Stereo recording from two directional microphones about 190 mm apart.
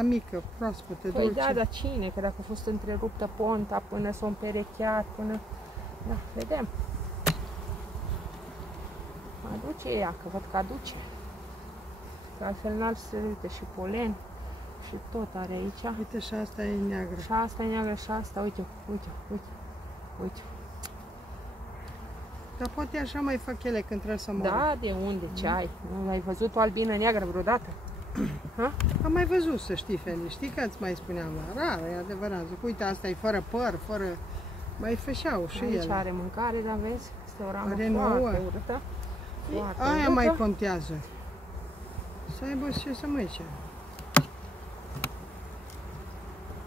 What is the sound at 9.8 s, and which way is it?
Speech, 15° right (ahead or behind).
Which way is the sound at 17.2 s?
20° right (ahead or behind).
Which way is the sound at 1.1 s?
25° right (ahead or behind).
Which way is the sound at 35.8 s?
20° right (ahead or behind).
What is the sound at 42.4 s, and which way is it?
Speech, 5° left (ahead or behind).